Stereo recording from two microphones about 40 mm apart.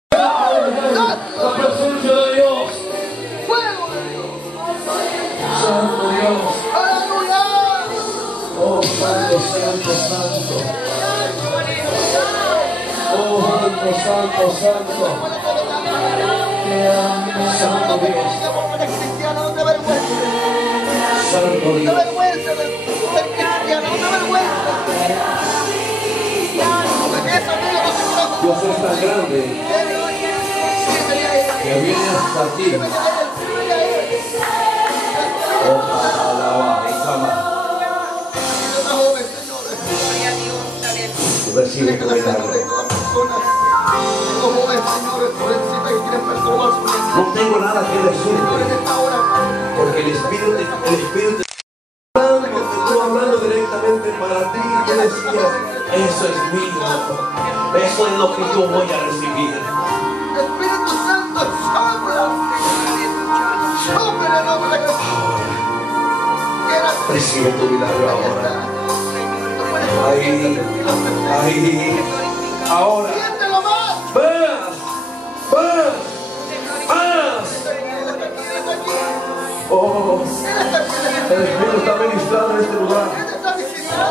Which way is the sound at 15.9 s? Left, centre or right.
Right.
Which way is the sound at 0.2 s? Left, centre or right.
Centre.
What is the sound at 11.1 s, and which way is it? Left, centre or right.
Music, left.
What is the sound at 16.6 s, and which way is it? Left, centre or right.
Music, right.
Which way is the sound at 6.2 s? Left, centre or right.
Left.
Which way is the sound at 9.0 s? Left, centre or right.
Left.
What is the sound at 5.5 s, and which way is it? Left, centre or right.
Music, left.